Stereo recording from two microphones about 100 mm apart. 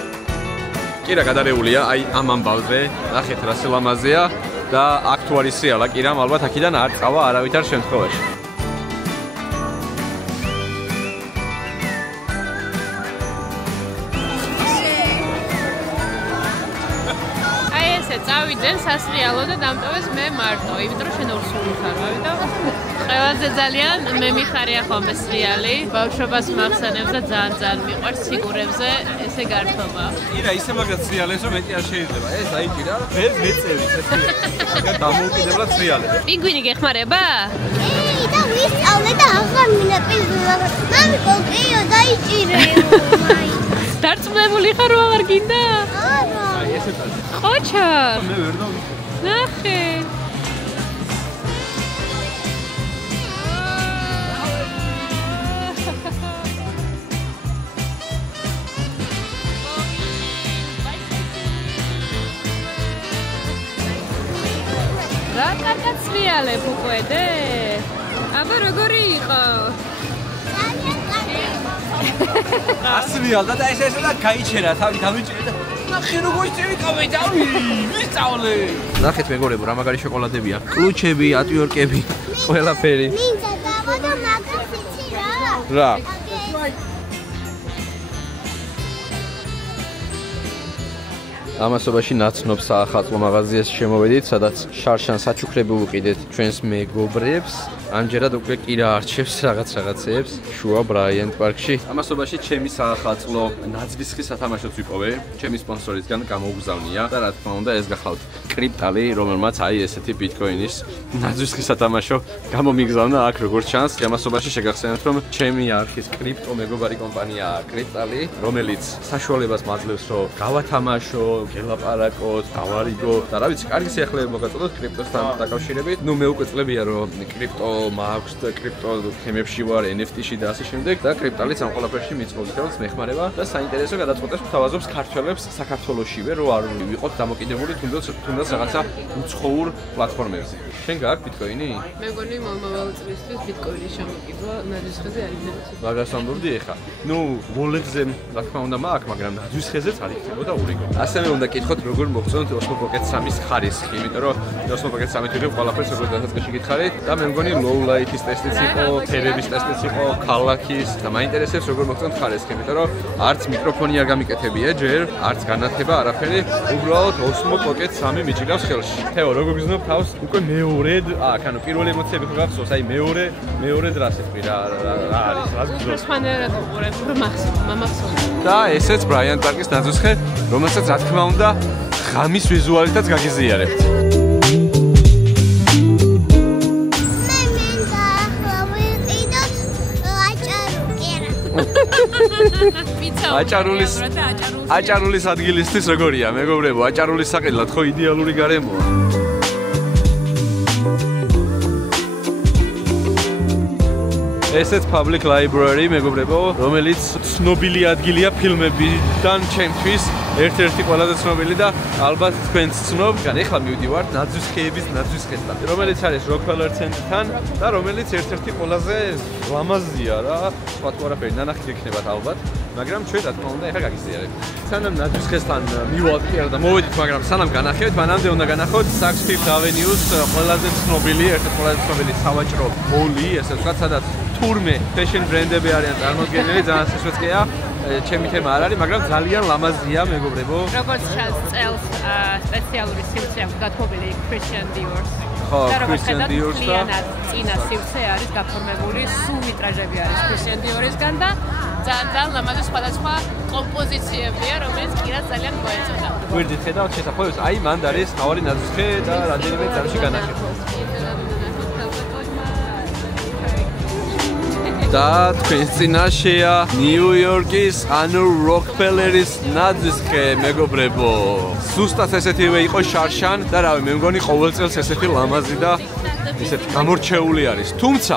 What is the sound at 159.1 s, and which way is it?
Speech, 5° left (ahead or behind).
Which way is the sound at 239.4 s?
Centre (ahead or behind).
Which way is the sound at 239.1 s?
15° left (ahead or behind).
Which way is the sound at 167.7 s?
Centre (ahead or behind).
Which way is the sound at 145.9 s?
Centre (ahead or behind).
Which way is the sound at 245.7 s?
20° left (ahead or behind).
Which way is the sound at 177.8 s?
Centre (ahead or behind).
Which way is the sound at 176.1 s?
5° left (ahead or behind).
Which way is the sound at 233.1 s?
Centre (ahead or behind).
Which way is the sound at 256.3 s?
15° left (ahead or behind).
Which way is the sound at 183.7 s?
Centre (ahead or behind).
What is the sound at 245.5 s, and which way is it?
Speech, 5° right (ahead or behind).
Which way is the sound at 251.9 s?
Centre (ahead or behind).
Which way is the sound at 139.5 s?
Centre (ahead or behind).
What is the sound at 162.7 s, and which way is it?
Speech, centre (ahead or behind).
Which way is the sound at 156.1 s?
Centre (ahead or behind).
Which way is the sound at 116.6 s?
Centre (ahead or behind).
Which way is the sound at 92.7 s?
10° left (ahead or behind).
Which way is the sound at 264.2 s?
Centre (ahead or behind).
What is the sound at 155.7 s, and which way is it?
Speech, 25° right (ahead or behind).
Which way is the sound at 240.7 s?
15° left (ahead or behind).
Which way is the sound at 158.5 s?
25° right (ahead or behind).